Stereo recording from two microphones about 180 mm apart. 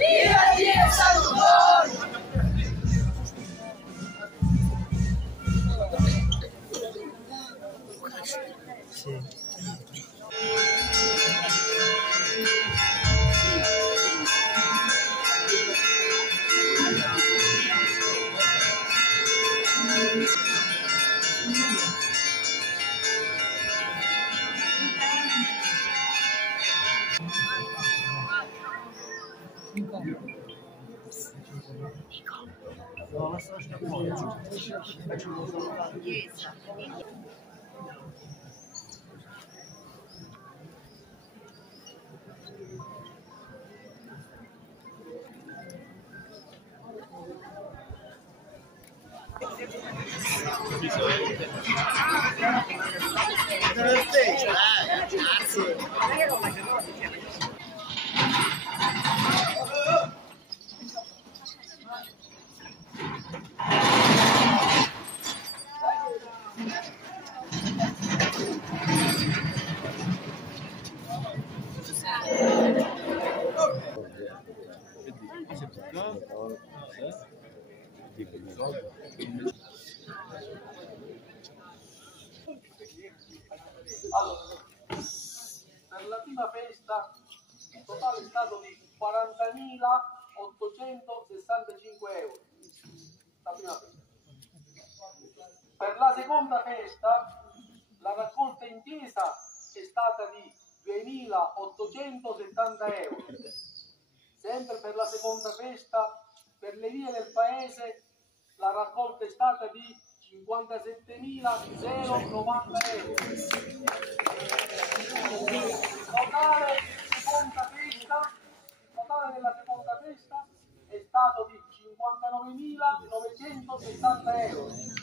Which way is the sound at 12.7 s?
15° right (ahead or behind).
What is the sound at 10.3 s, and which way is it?
Bell, 15° right (ahead or behind).